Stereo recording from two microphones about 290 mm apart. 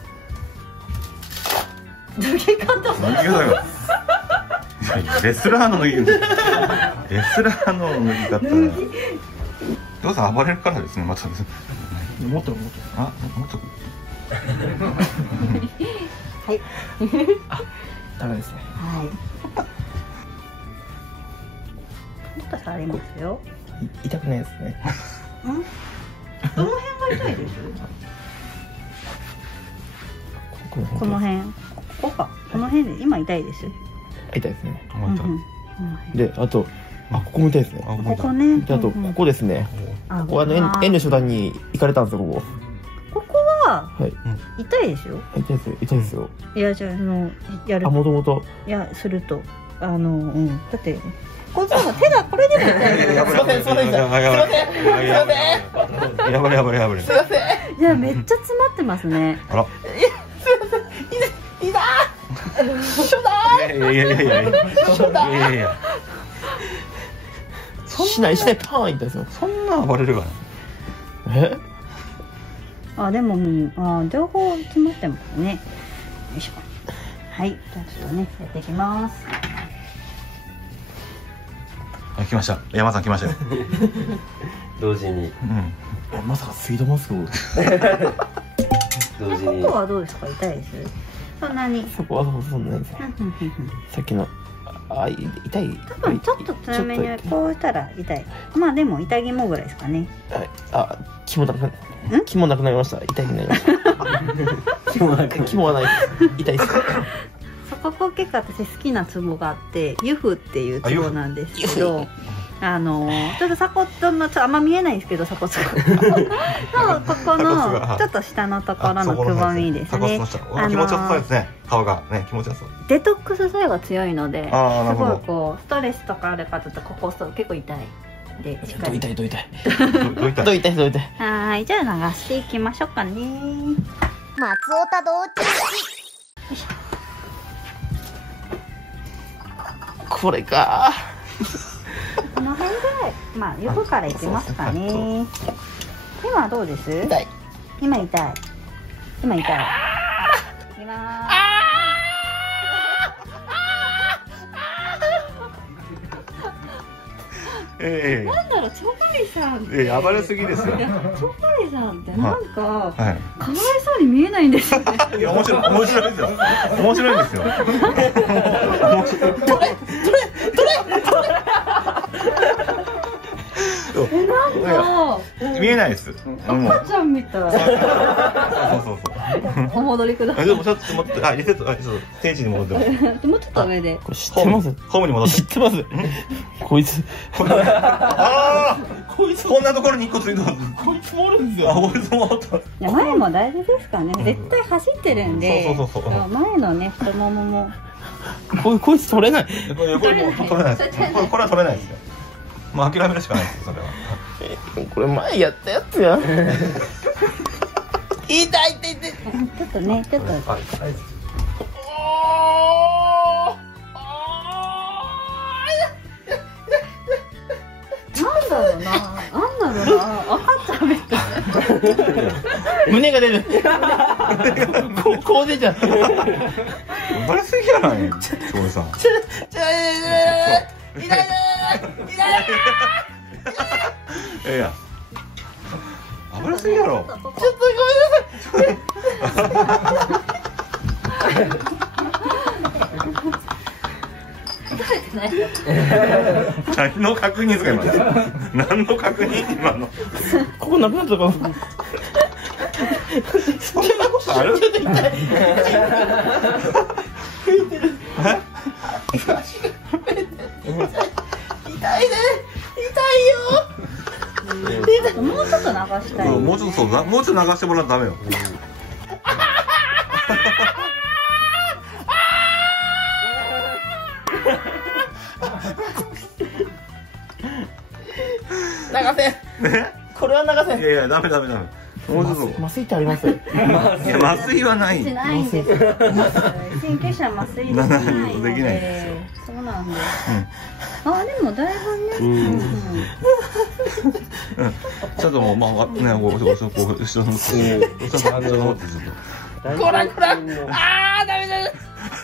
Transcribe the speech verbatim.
脱ぎ方脱ぎ方がレスラーの脱ぎレスラーの脱ぎ方どうせ暴れるからですね。またもっともっとあもっとはいあダメですね。はいもっと触りますよ。痛くないですね。うんどの辺が痛いです？この辺、ここか、この辺で今痛いです。痛いですね。で、あと、あ、ここも痛いですね。ここね。で、あと、ここですね。ここはね、園の初段に行かれたんですよ、ここ。ここは。痛いですよ。痛いですよ、痛いですよ。いや、じゃあ、あの、やる。あ、もともと。いや、すると、あの、うん、だって。こっちの手だ、これでも痛い。すみません、すみません。すみません。すみません。やばれ、やばれ、やばれ。すみません。いや、めっちゃ詰まってますね。あら。いいだ初段いやいやいやいや初段いやいやしないしないパーンいったんですよ。そんな暴れるかな。えあでもあ両方詰まってますね。よいしょ。はいじゃあちょっとねやっていきます。あ来ました。山さん来ましたよ。同時に、うん、まさか水道マスクを同時に。ここはどうですか？痛いです？そんなに。そこはそんなにですね。さっきのあ痛い。多分ちょっと強めにこうしたら痛い。まあでも痛気もぐらいですかね。はい。あ気もなく気もなくなりました。痛いになりました。気もなく気もはないです。痛いです。そここ結構私好きなツボがあってユフっていうツボなんですけど。あのちょっと鎖骨のちょっとあんま見えないんですけど鎖骨がここのちょっと下のところのくぼみですね。気持ちよさそうですね。顔がね気持ちよさそう。デトックス作用が強いのですごいこうストレスとかある方とここ結構痛いでしっかり。ど痛いど痛いど痛いど痛いど痛い。はい、じゃあ流していきましょうかね。松尾田同中し。これか。この辺ぐらい、まあ、横からいきますかね。今どうです？痛い。今痛い。今痛い。いきます。 ええ、なんだろう、チョコリさんって、ええ、暴れすぎですよ。チョコリさんってなんか、はい、かわいそうに見えないんですよね。いや、面白い、面白いですよ。面白いんですよ。面白い。どれ、どれ、どれ、どれ。え、なんか見えないです。赤ちゃんみたい。そうそうそう。お戻りください。でもちょっと待って、あ、リセット、あ、そう、ステージに戻ってます。もうちょっと上で。これ知ってます？ホームに戻って。知ってます？こいつ。ああ、こいつこんなところに一個ついてます。こいつもおるんですよ。あ、こいつもおった。いや、前も大事ですかね。絶対走ってるんで。そうそうそうそう。前のね、太ももも。ここいつ取れない。これも取れないです。これこれは取れないですよ。まあ諦めるしかないですそれは。え、これ前やったやつや。痛い痛い痛い。ちょっとね、ちょっと。はい。なんだろうな、なんだろうな、赤ちゃんみたい。胸が出る。こう、こう出ちゃう。バレすぎやない。そうさ。ちょ、ちょ、痛い痛い痛い痛い。いやいや。暴れすぎやろ。ちょっとごめんなさい。何の確認ですか今の。何の確認今の。ここなくなったかな。そんなことある？痛い。痛いね。痛いよ。もうちょっと流したい。もうちょっとそう、もうちょっと流してもらうとダメよ。流せ。これは流せ。いやいや、ダメダメダメ。もうちょっと。麻酔ってあります。いや、麻酔はない。しないんです。神経者麻酔できないですよ。そうなんです。あ、でもだいぶね。ちょっともう、まあ、ね、こう、こう、こう、後ろの。こらこら。ああ、ダメだ。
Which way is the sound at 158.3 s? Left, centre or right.
Centre.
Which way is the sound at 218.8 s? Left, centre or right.
Centre.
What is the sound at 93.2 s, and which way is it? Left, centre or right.
Speech, centre.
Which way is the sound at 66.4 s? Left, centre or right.
Centre.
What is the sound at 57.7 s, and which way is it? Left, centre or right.
Speech, centre.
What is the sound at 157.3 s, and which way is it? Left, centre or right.
Music, centre.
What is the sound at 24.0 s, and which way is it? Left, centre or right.
Speech, centre.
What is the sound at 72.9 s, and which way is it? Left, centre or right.
A man's voice, centre.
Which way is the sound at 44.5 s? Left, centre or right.
Centre.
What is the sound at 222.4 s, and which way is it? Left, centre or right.
Speech, centre.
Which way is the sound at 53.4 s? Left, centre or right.
Centre.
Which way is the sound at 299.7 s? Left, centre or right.
Centre.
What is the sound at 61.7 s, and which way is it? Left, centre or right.
Music, centre.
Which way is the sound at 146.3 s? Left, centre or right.
Centre.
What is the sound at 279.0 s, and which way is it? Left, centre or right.
Speech, centre.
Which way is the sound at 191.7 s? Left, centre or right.
Centre.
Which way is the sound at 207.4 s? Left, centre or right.
Centre.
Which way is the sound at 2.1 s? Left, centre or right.
Centre.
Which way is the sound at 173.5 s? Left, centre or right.
Centre.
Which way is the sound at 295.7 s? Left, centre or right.
Centre.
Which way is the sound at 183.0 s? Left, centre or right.
Centre.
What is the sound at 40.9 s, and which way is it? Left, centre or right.
Speech, centre.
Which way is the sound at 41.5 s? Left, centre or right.
Centre.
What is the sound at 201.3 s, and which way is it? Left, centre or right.
A man's voice, centre.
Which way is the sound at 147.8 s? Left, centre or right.
Centre.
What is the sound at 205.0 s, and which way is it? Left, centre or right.
Speech, centre.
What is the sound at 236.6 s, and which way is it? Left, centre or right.
Speech, centre.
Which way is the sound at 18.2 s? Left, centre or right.
Centre.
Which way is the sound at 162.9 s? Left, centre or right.
Centre.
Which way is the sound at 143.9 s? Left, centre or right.
Centre.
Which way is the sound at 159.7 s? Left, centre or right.
Centre.